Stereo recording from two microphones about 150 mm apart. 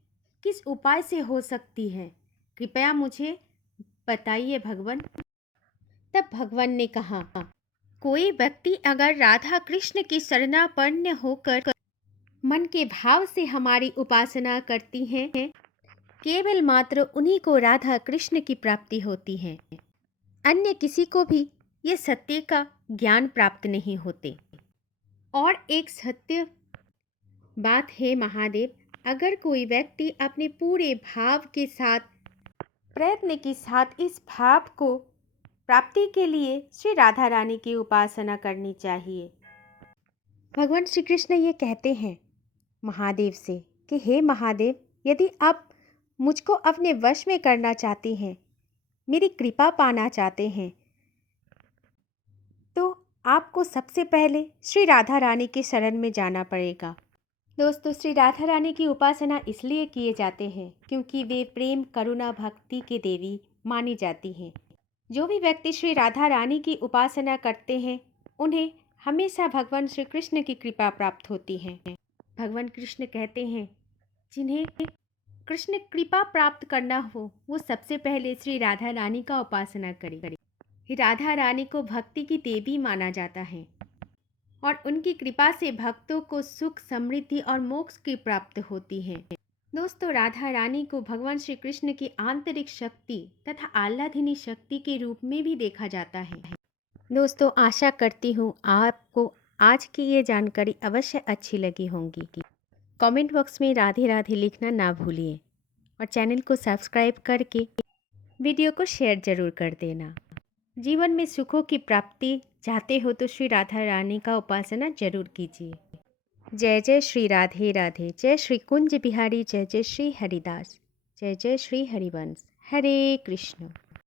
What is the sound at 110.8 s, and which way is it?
Speech, 50° left (ahead or behind).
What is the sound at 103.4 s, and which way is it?
A woman's voice, 70° left (ahead or behind).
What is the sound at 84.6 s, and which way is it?
A woman's voice, 50° left (ahead or behind).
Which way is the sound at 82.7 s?
45° left (ahead or behind).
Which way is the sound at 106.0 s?
75° left (ahead or behind).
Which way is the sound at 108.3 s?
55° left (ahead or behind).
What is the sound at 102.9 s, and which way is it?
Speech, 70° left (ahead or behind).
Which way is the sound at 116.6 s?
85° left.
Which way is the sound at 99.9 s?
90° left.